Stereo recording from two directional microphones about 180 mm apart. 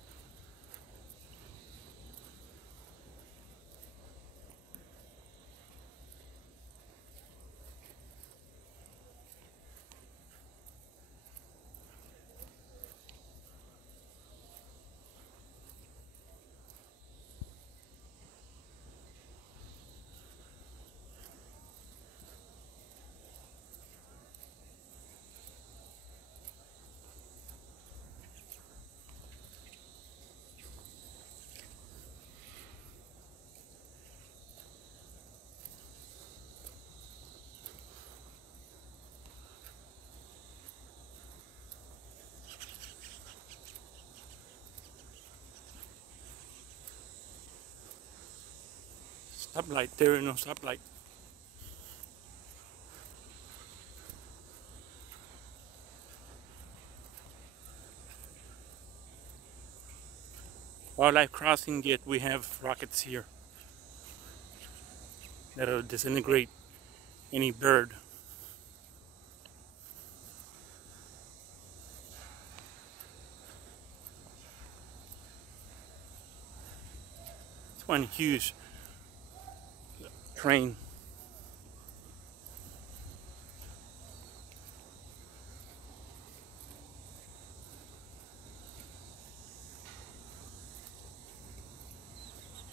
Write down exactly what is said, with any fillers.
Stoplight, there is no stoplight. Wildlife crossing, yet we have rockets here that'll disintegrate any bird. It's one huge train.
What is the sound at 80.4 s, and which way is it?
Speech, 20° right (ahead or behind).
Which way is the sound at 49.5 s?
25° right (ahead or behind).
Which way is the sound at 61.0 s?
5° right (ahead or behind).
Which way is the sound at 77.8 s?
10° right (ahead or behind).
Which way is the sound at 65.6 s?
10° right (ahead or behind).